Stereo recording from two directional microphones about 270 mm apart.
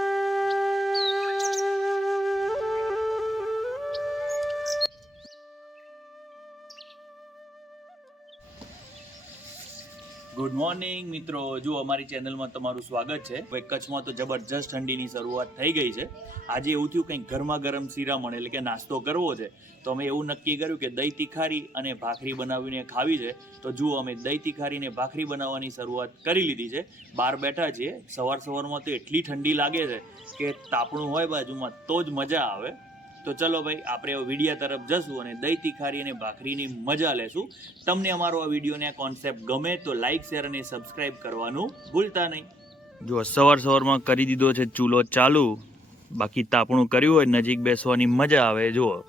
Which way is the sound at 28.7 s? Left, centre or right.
Centre.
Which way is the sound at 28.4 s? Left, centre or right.
Right.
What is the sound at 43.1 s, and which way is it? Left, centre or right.
Speech, centre.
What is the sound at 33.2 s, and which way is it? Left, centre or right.
Speech, centre.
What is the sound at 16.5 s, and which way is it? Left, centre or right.
Speech, centre.